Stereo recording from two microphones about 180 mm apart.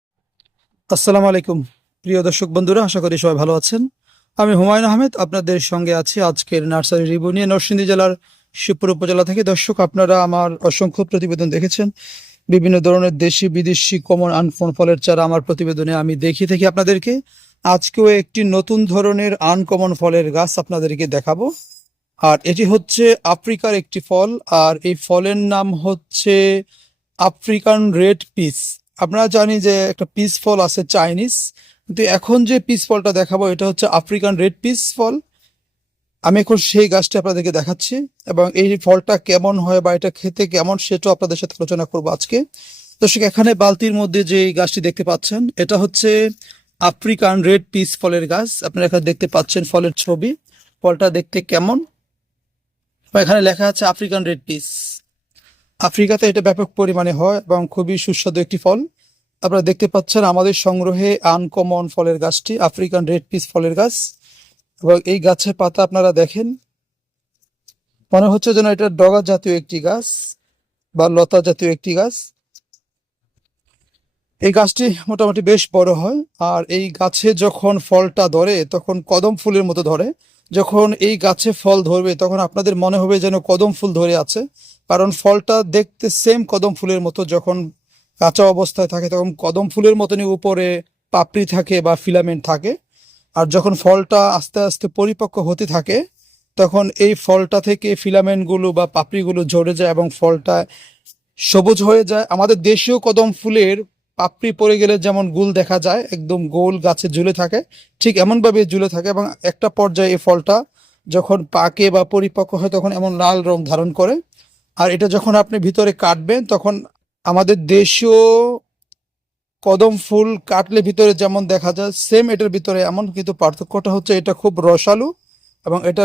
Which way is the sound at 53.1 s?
10° right (ahead or behind).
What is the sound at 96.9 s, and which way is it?
Speech, 10° right (ahead or behind).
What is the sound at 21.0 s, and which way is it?
Speech, 10° right (ahead or behind).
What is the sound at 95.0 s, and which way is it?
Speech, 5° right (ahead or behind).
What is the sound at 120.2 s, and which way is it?
Speech, 5° right (ahead or behind).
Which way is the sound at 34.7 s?
30° right (ahead or behind).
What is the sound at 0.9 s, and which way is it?
A man's voice, 15° right (ahead or behind).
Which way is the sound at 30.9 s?
10° right (ahead or behind).